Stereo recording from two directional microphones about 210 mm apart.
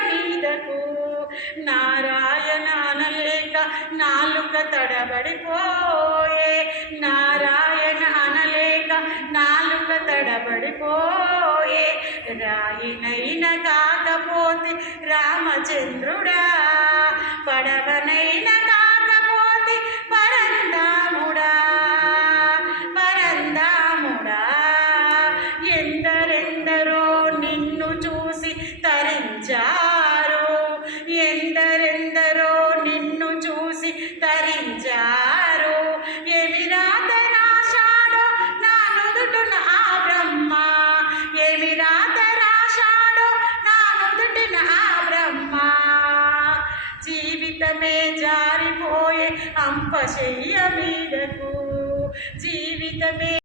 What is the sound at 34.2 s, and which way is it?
Female singing, 20° right (ahead or behind).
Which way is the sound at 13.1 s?
15° right (ahead or behind).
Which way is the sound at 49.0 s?
20° right (ahead or behind).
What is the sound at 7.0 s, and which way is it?
Singing, 15° right (ahead or behind).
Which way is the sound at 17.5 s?
20° right (ahead or behind).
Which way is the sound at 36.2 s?
20° right (ahead or behind).